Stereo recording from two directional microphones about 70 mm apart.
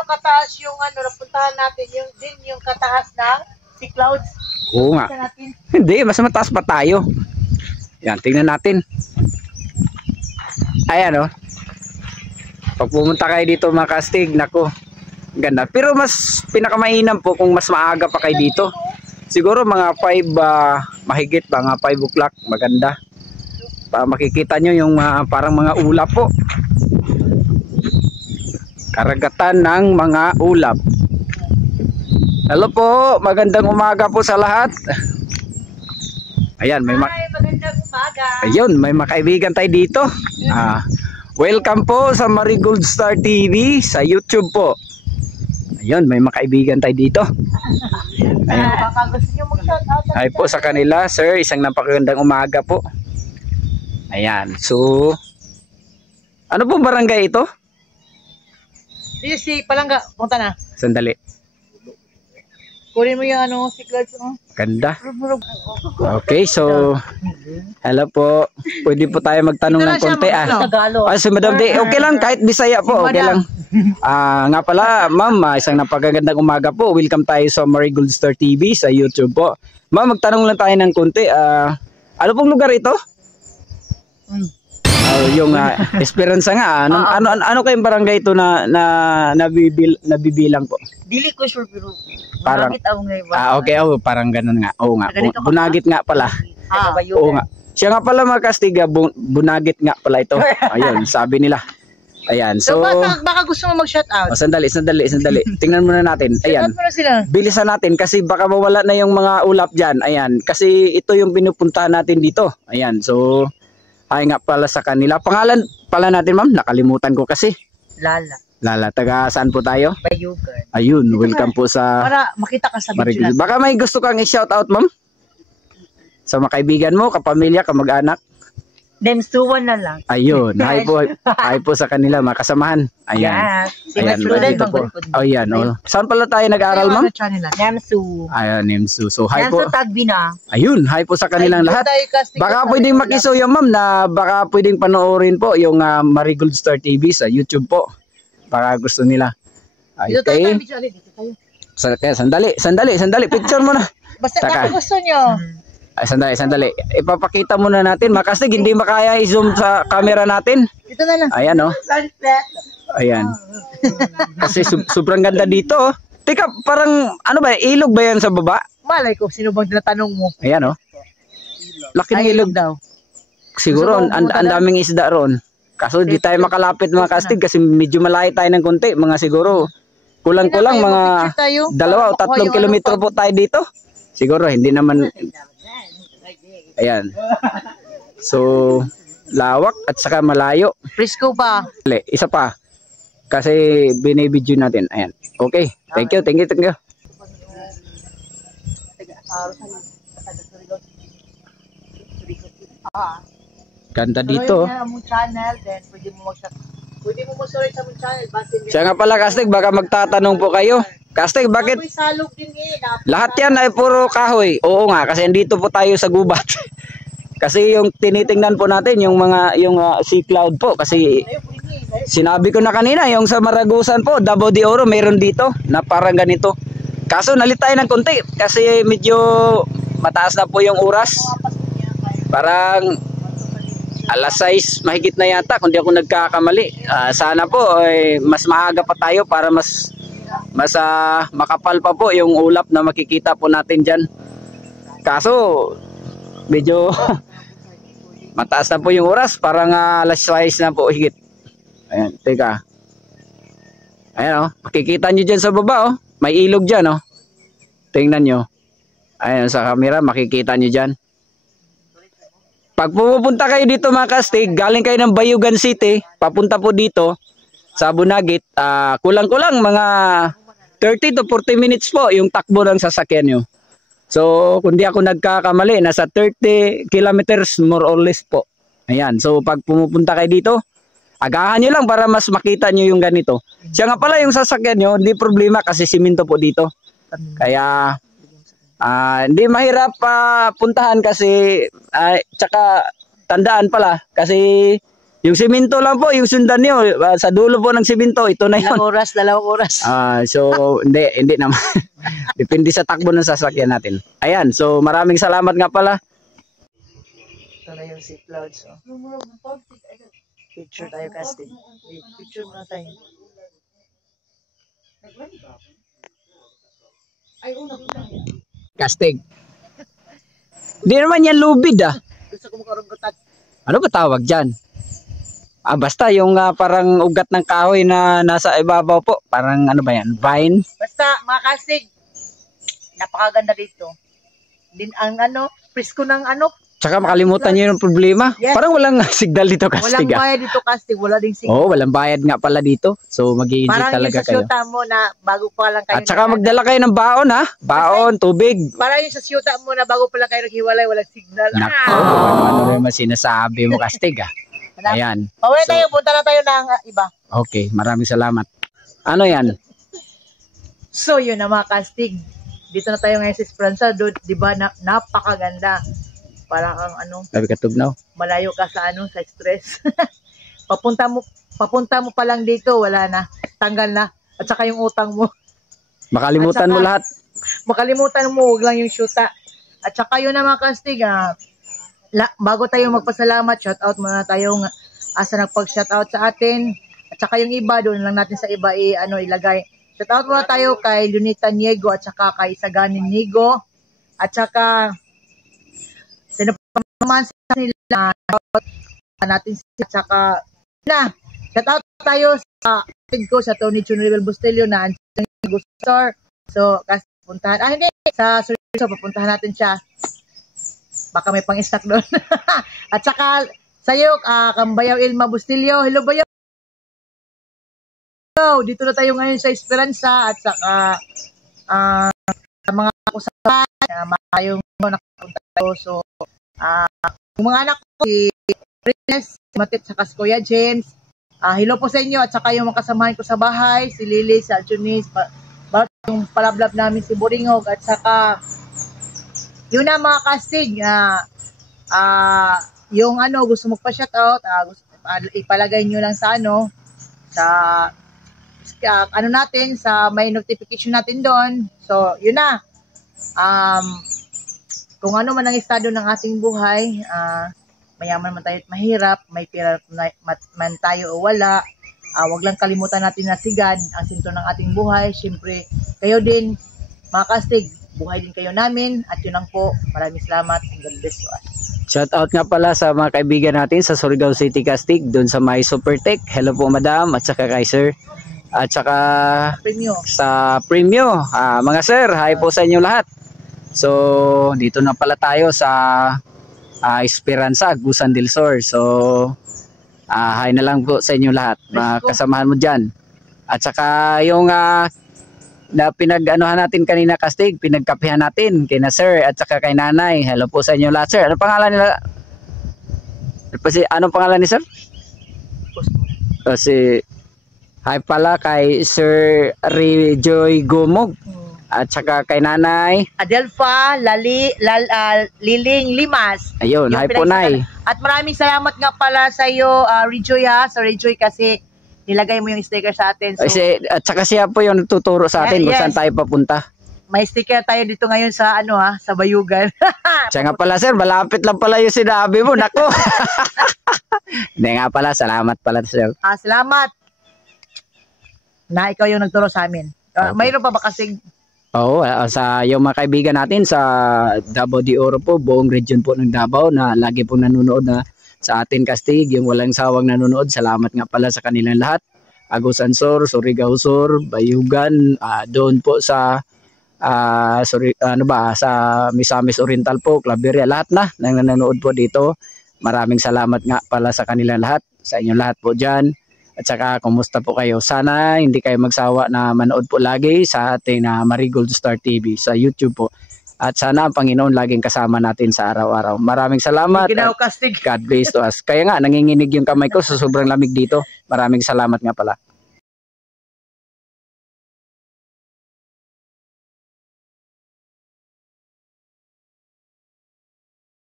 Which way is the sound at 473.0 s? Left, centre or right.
Left.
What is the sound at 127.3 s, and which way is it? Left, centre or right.
Speech, left.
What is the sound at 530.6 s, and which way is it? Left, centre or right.
Speech, left.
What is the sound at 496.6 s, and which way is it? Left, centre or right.
Speech, left.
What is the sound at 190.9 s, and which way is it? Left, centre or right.
Speech, left.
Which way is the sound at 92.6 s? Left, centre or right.
Right.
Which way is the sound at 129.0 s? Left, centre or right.
Right.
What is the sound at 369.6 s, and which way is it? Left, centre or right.
Speech, right.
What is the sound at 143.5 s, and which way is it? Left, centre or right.
Speech, left.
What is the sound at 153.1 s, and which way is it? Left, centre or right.
Speech, left.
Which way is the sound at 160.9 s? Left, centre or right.
Left.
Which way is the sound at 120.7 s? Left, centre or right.
Left.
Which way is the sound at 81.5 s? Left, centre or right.
Centre.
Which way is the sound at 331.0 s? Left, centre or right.
Centre.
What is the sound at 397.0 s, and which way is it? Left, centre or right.
Speech, right.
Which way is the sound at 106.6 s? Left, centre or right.
Left.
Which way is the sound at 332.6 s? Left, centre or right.
Right.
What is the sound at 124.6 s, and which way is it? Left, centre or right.
Speech, left.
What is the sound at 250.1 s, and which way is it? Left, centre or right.
Speech, left.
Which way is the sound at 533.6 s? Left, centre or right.
Left.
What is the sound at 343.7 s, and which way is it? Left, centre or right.
A man's voice, right.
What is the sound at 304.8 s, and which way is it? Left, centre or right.
A man's voice, left.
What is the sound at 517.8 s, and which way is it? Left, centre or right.
Speech, right.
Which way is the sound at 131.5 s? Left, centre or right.
Left.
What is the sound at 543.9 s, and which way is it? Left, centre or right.
Speech, left.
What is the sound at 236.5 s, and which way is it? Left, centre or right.
Speech, left.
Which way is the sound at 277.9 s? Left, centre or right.
Left.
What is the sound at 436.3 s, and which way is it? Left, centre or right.
Speech, right.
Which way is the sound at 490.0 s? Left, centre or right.
Left.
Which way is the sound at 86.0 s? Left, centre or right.
Centre.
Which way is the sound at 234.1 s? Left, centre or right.
Left.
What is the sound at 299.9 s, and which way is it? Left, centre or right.
Speech, left.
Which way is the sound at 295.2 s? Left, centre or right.
Left.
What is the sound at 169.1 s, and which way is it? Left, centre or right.
Speech, left.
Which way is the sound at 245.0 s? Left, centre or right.
Left.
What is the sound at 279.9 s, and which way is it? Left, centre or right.
A man's voice, left.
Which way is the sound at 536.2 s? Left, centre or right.
Right.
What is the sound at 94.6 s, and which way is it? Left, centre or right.
A man's voice, centre.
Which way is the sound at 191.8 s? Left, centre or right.
Left.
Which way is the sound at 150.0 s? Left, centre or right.
Left.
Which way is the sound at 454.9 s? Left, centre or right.
Right.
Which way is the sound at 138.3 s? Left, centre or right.
Left.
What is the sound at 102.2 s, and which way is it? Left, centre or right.
Speech, left.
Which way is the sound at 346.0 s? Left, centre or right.
Centre.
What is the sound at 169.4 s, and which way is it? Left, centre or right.
Speech, left.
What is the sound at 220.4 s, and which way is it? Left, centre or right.
Speech, left.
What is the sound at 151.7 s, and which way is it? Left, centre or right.
Speech, left.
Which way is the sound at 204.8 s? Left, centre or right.
Left.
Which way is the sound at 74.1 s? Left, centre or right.
Left.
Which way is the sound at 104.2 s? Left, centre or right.
Left.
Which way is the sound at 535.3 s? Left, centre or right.
Left.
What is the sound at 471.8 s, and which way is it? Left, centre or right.
Speech, left.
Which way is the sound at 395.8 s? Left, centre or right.
Right.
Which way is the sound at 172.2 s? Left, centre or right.
Left.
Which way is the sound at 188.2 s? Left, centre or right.
Left.